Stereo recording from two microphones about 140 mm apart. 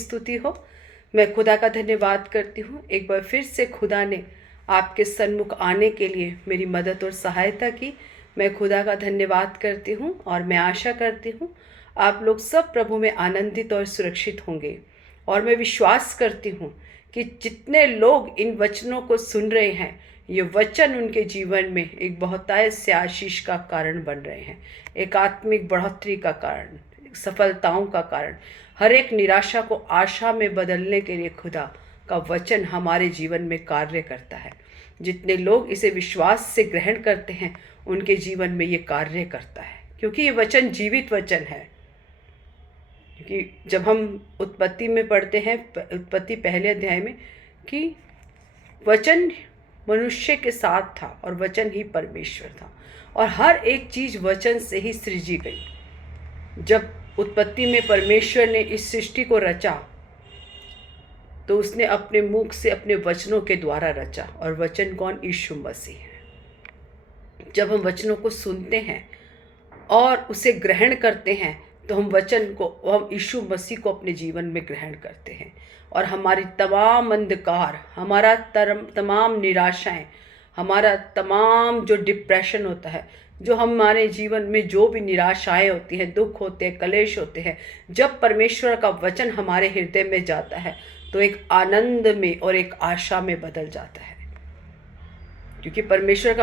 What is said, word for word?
स्तुति हो। मैं खुदा का धन्यवाद करती हूँ, एक बार फिर से खुदा ने आपके सन्मुख आने के लिए मेरी मदद और सहायता की। मैं खुदा का धन्यवाद करती हूँ और मैं आशा करती हूँ आप लोग सब प्रभु में आनंदित और सुरक्षित होंगे। और मैं विश्वास करती हूँ कि जितने लोग इन वचनों को सुन रहे हैं, ये वचन उनके जीवन में एक बहुतायत से आशीष का कारण बन रहे हैं, एक आत्मिक बढ़ोतरी का कारण, सफलताओं का कारण। हर एक निराशा को आशा में बदलने के लिए खुदा का वचन हमारे जीवन में कार्य करता है। जितने लोग इसे विश्वास से ग्रहण करते हैं उनके जीवन में ये कार्य करता है, क्योंकि ये वचन जीवित वचन है। क्योंकि जब हम उत्पत्ति में पढ़ते हैं, उत्पत्ति पहले अध्याय में, कि वचन मनुष्य के साथ था और वचन ही परमेश्वर था और हर एक चीज़ वचन से ही सृजी गई। जब उत्पत्ति में परमेश्वर ने इस सृष्टि को रचा तो उसने अपने मुख से अपने वचनों के द्वारा रचा, और वचन कौन? यीशु मसीह है। जब हम वचनों को सुनते हैं और उसे ग्रहण करते हैं तो हम वचन को, हम यीशु मसीह को अपने जीवन में ग्रहण करते हैं और हमारी तमाम अंधकार, हमारा तमाम निराशाएं, हमारा तमाम जो डिप्रेशन होता है, जो हमारे जीवन में जो भी निराशाएं होती हैं, दुख होते हैं, कलेश होते हैं, जब परमेश्वर का वचन हमारे हृदय में जाता है तो एक आनंद में और एक आशा में बदल जाता है। क्योंकि परमेश्वर का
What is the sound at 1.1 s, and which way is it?
A woman's voice, 35° left (ahead or behind).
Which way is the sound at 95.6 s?
35° left (ahead or behind).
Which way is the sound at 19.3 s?
35° left (ahead or behind).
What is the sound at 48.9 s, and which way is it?
A man's voice, 40° left (ahead or behind).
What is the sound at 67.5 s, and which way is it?
Speech, 40° left (ahead or behind).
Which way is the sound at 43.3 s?
35° left (ahead or behind).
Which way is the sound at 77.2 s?
35° left (ahead or behind).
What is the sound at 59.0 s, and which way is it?
Speech, 35° left (ahead or behind).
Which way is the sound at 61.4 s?
40° left (ahead or behind).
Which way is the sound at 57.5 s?
40° right (ahead or behind).